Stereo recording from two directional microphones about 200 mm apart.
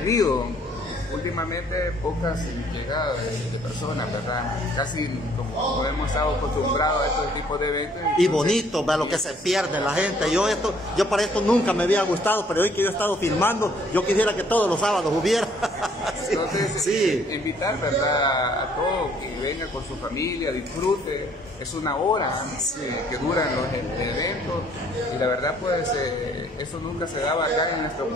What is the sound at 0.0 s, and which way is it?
Speech, 15° left (ahead or behind).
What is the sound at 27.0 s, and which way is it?
A man's voice, 20° left (ahead or behind).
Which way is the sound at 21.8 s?
20° left (ahead or behind).